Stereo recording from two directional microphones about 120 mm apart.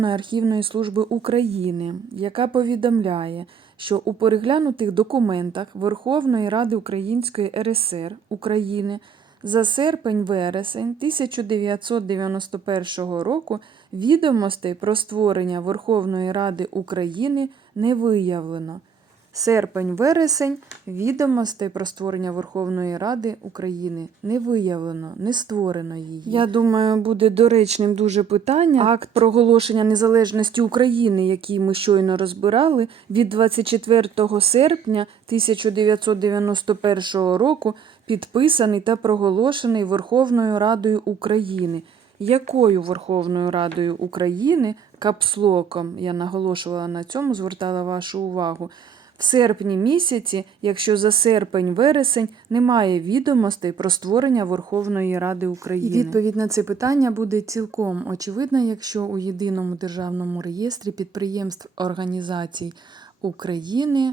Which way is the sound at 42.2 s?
60° right (ahead or behind).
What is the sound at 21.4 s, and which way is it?
Speech, 35° right (ahead or behind).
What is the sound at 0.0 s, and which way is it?
Speech, 45° right (ahead or behind).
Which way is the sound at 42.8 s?
55° right (ahead or behind).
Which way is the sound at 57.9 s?
15° right (ahead or behind).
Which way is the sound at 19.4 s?
25° right (ahead or behind).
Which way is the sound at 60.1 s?
15° right (ahead or behind).